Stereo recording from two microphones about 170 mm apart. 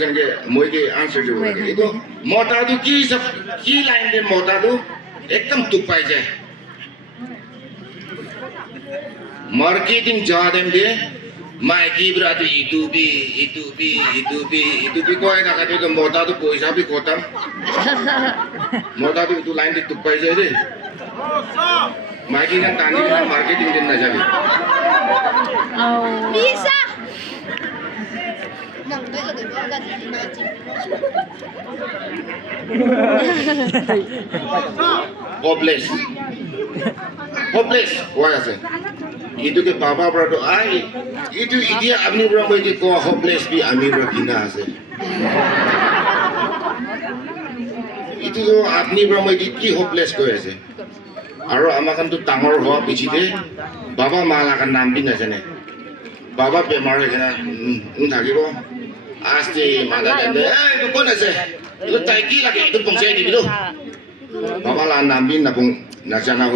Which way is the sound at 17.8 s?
20° left (ahead or behind).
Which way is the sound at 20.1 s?
30° left (ahead or behind).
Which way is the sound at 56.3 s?
25° left (ahead or behind).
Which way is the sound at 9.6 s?
30° left (ahead or behind).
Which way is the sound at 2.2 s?
30° left (ahead or behind).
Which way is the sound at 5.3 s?
30° left (ahead or behind).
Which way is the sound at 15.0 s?
30° left (ahead or behind).